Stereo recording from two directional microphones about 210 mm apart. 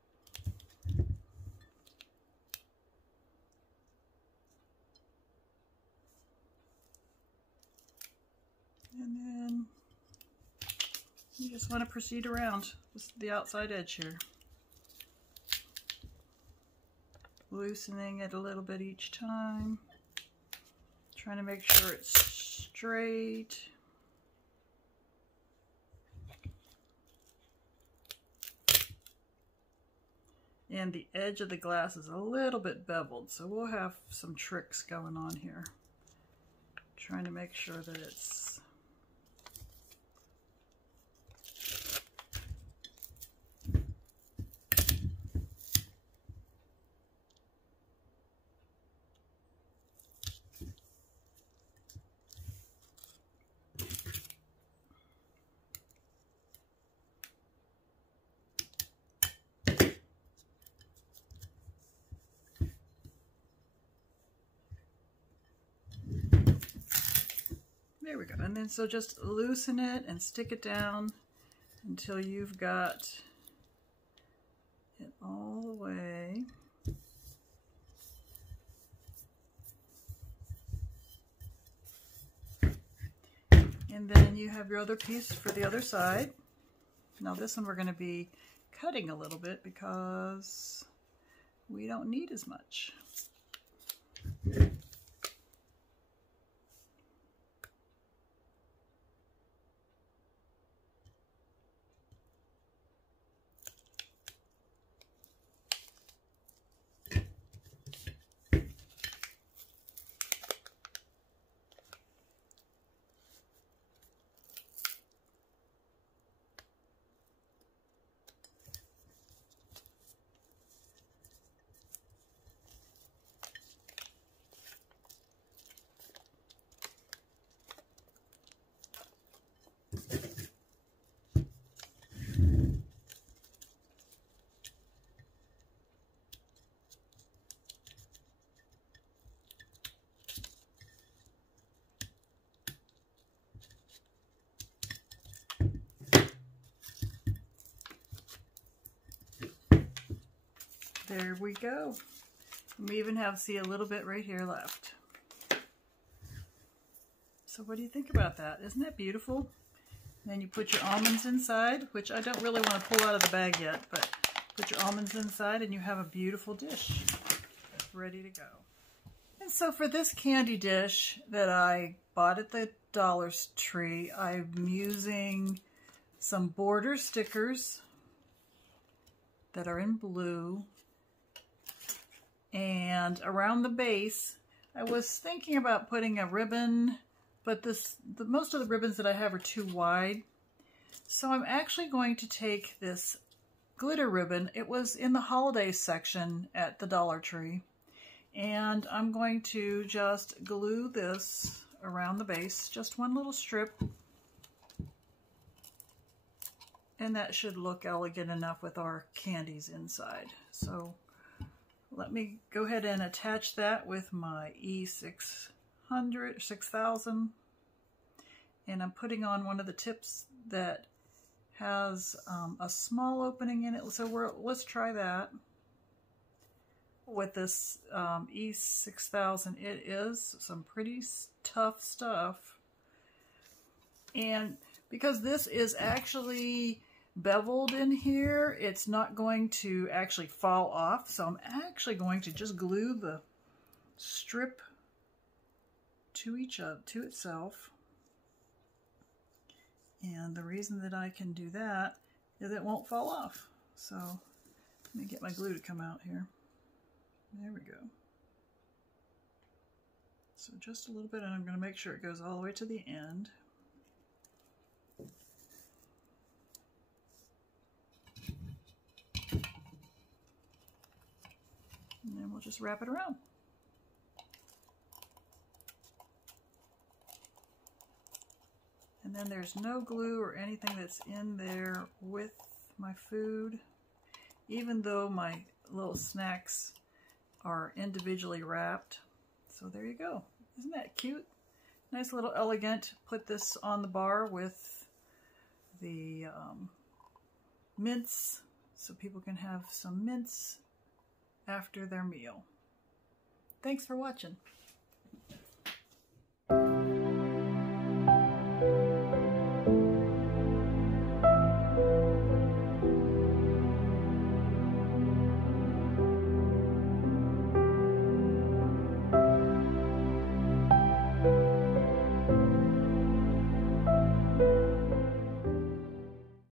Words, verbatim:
And then you just want to proceed around the outside edge here, loosening it a little bit each time, trying to make sure it's straight. And the edge of the glass is a little bit beveled, so we'll have some tricks going on here, trying to make sure that it's there we go. And then so just loosen it and stick it down until you've got it all the way. And then you have your other piece for the other side. Now this one we're going to be cutting a little bit because we don't need as much. There we go. And we even have, see, a little bit right here left. So what do you think about that? Isn't that beautiful? Then you put your almonds inside, which I don't really want to pull out of the bag yet, but put your almonds inside and you have a beautiful dish ready to go. And so for this candy dish that I bought at the Dollar Tree, I'm using some border stickers that are in blue. And around the base, I was thinking about putting a ribbon, but this the, most of the ribbons that I have are too wide. So I'm actually going to take this glitter ribbon. It was in the holidays section at the Dollar Tree. And I'm going to just glue this around the base, just one little strip. And that should look elegant enough with our candies inside. So let me go ahead and attach that with my E six hundred, six thousand. And I'm putting on one of the tips that has um, a small opening in it. So we're, let's try that. With this um, E six thousand, it is some pretty tough stuff. And because this is actually beveled in here, it's not going to actually fall off. So I'm actually going to just glue the strip to each other, to itself. And the reason that I can do that is it won't fall off. So let me get my glue to come out here. There we go. So just a little bit, and I'm going to make sure it goes all the way to the end. And then we'll just wrap it around. And then there's no glue or anything that's in there with my food, even though my little snacks are individually wrapped. So there you go. Isn't that cute? Nice little elegant. Put this on the bar with the um, mints so people can have some mints after their meal. Thanks for watching.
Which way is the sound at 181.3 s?
45° left (ahead or behind).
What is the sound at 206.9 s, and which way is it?
Speech, 10° left (ahead or behind).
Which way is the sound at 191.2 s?
10° left (ahead or behind).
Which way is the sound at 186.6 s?
5° left (ahead or behind).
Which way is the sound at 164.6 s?
10° left (ahead or behind).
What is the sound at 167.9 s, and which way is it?
Speech, 10° left (ahead or behind).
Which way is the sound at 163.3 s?
5° left (ahead or behind).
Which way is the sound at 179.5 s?
5° left (ahead or behind).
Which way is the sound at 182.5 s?
5° left (ahead or behind).